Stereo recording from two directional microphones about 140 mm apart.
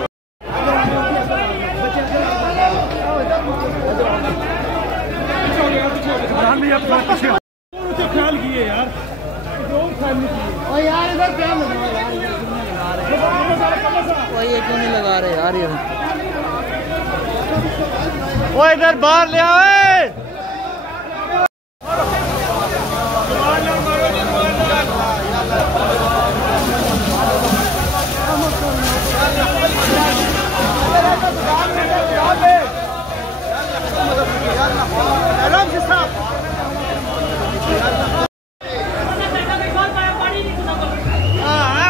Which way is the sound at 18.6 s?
5° left (ahead or behind).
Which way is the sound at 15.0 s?
35° right (ahead or behind).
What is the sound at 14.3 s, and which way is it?
Run, 25° right (ahead or behind).